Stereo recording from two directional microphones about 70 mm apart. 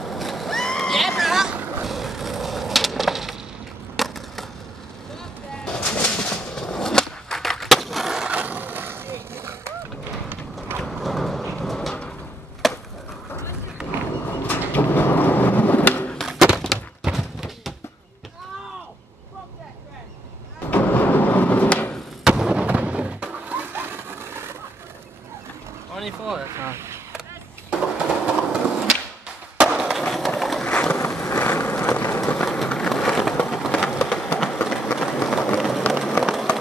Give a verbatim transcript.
Dẹp rồi hả? twenty-four, that's not.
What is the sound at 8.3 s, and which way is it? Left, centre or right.
Vehicle, right.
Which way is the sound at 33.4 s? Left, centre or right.
Centre.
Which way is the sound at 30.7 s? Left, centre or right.
Left.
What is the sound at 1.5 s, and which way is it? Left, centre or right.
Boat, centre.